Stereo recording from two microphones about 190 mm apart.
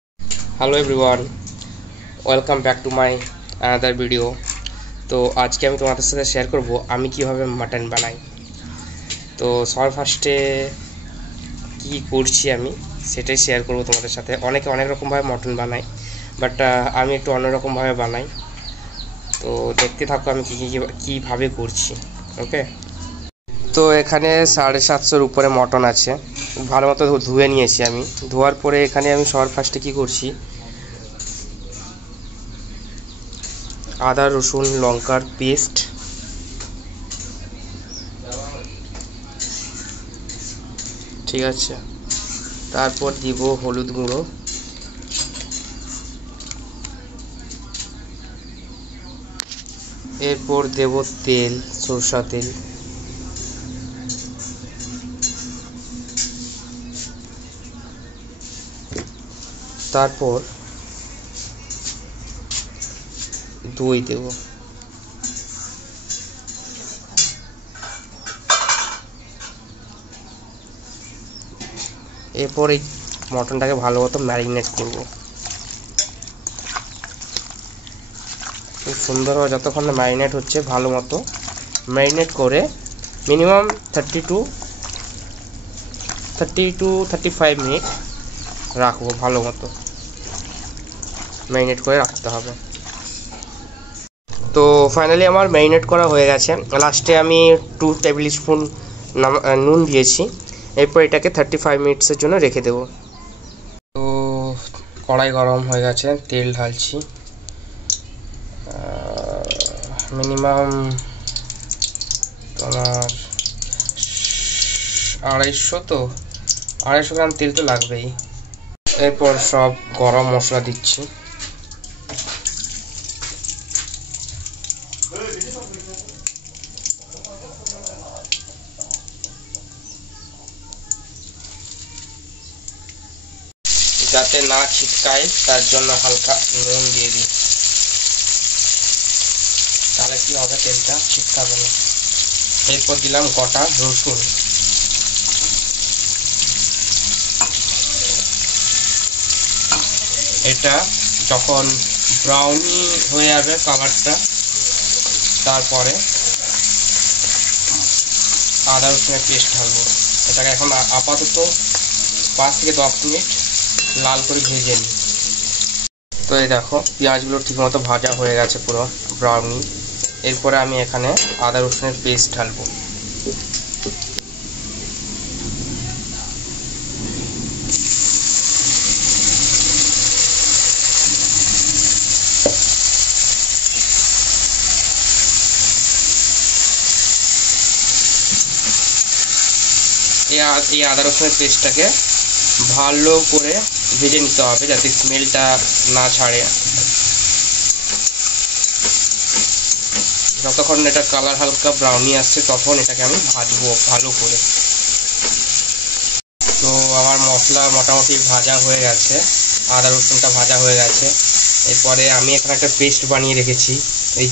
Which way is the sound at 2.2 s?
20° left (ahead or behind).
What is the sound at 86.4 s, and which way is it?
Speech, 15° right (ahead or behind).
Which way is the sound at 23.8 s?
15° right (ahead or behind).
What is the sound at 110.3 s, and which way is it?
Speech, 20° right (ahead or behind).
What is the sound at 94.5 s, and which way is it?
Speech, centre (ahead or behind).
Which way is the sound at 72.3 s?
15° right (ahead or behind).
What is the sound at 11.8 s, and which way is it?
Speech, 15° left (ahead or behind).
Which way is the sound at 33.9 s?
5° right (ahead or behind).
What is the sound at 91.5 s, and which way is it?
Speech, 15° right (ahead or behind).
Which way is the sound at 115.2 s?
20° right (ahead or behind).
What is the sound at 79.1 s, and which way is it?
Speech, 15° right (ahead or behind).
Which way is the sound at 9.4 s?
20° left (ahead or behind).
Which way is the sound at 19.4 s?
15° left (ahead or behind).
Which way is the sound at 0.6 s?
15° left (ahead or behind).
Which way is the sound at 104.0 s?
45° right (ahead or behind).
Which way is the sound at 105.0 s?
20° right (ahead or behind).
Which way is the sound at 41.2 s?
Centre (ahead or behind).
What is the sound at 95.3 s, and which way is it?
Speech, 5° left (ahead or behind).